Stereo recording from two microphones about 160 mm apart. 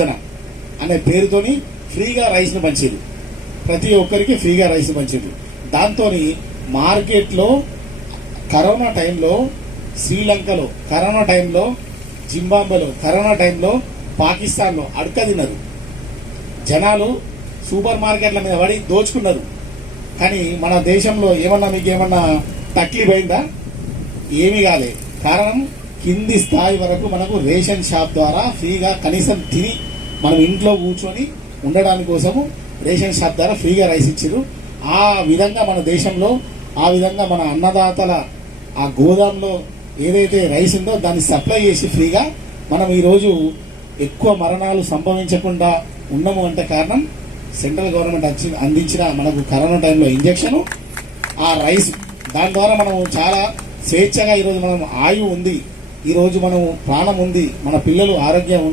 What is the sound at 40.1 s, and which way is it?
A man's voice, 55° right (ahead or behind).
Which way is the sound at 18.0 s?
60° right (ahead or behind).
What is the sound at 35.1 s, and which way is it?
Speech, 50° right (ahead or behind).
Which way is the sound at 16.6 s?
60° right (ahead or behind).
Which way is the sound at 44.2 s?
50° right (ahead or behind).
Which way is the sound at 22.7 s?
50° right (ahead or behind).